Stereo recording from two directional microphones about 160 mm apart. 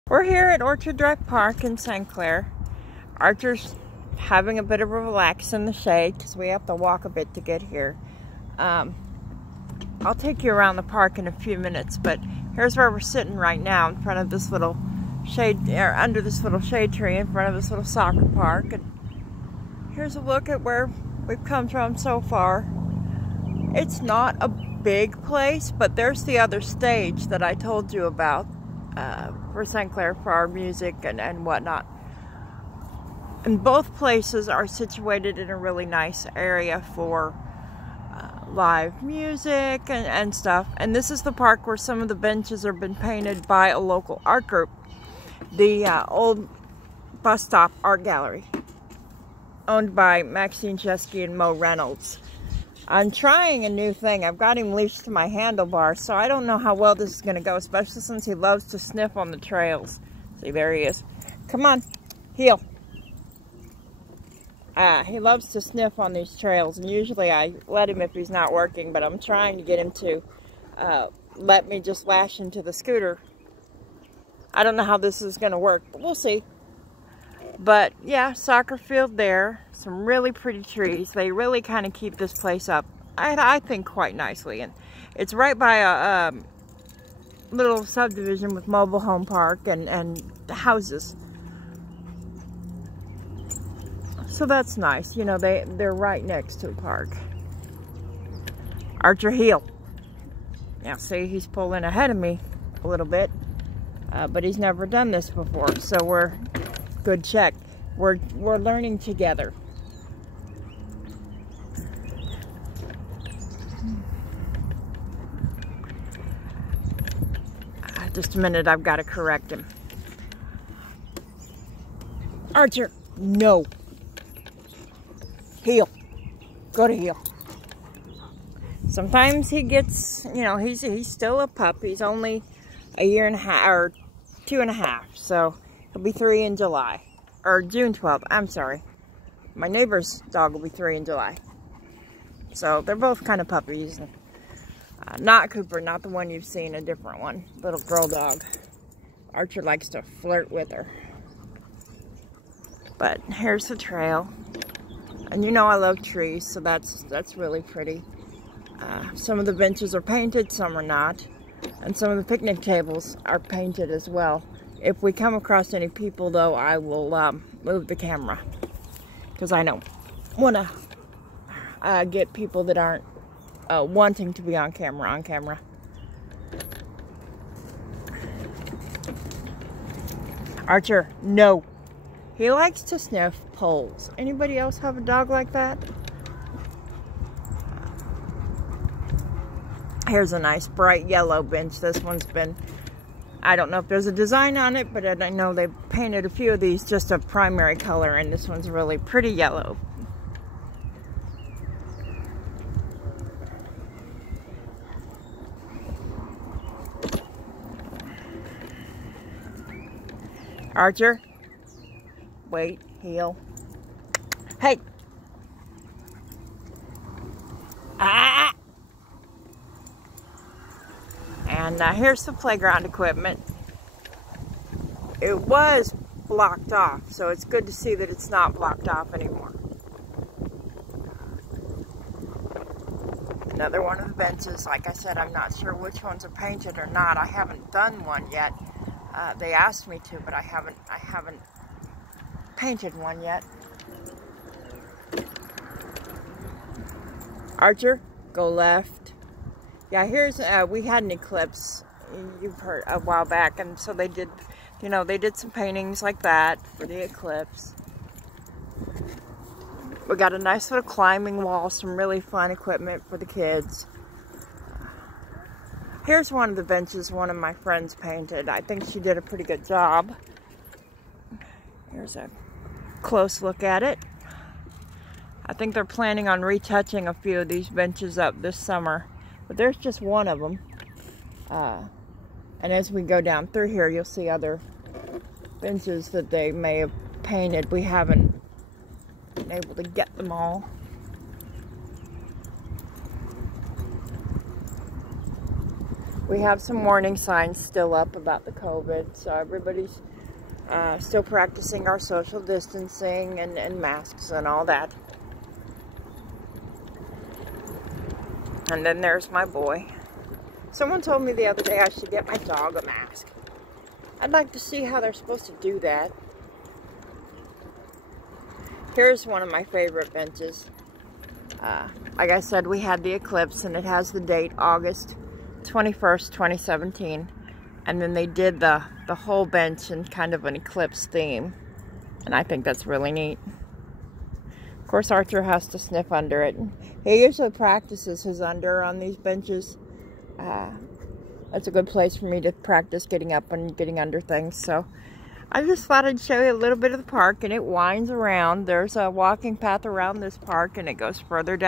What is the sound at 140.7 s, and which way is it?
Speech, 25° right (ahead or behind).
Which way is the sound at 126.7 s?
60° right (ahead or behind).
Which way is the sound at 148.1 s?
40° right (ahead or behind).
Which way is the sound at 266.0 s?
15° right (ahead or behind).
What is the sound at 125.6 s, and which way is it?
Speech, 20° right (ahead or behind).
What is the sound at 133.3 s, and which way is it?
Speech, 15° right (ahead or behind).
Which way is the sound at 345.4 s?
5° left (ahead or behind).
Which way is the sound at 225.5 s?
20° right (ahead or behind).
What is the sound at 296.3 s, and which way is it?
Speech, 20° right (ahead or behind).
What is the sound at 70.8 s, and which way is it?
Speech, 30° right (ahead or behind).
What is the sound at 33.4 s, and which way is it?
Speech, 5° left (ahead or behind).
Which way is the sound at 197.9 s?
30° right (ahead or behind).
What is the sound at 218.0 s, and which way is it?
Bleat, 5° right (ahead or behind).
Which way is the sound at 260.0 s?
5° right (ahead or behind).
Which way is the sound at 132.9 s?
30° right (ahead or behind).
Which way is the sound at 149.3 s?
30° right (ahead or behind).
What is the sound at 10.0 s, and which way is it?
Speech, 15° right (ahead or behind).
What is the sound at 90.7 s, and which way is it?
Vehicle, 20° right (ahead or behind).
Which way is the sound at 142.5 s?
20° right (ahead or behind).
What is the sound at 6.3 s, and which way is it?
Speech, 25° right (ahead or behind).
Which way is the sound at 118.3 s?
10° right (ahead or behind).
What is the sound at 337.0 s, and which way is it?
Speech, 20° right (ahead or behind).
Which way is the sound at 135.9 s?
20° right (ahead or behind).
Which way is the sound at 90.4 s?
Centre (ahead or behind).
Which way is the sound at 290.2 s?
5° right (ahead or behind).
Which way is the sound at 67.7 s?
15° right (ahead or behind).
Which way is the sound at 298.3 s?
35° right (ahead or behind).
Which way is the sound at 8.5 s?
30° right (ahead or behind).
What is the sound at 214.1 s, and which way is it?
Keys jangling, centre (ahead or behind).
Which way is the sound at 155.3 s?
20° right (ahead or behind).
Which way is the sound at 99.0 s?
10° right (ahead or behind).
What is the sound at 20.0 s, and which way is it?
Speech, centre (ahead or behind).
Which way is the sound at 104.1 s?
30° right (ahead or behind).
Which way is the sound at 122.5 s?
40° right (ahead or behind).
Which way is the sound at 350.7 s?
10° right (ahead or behind).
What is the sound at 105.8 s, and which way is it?
Speech, 25° right (ahead or behind).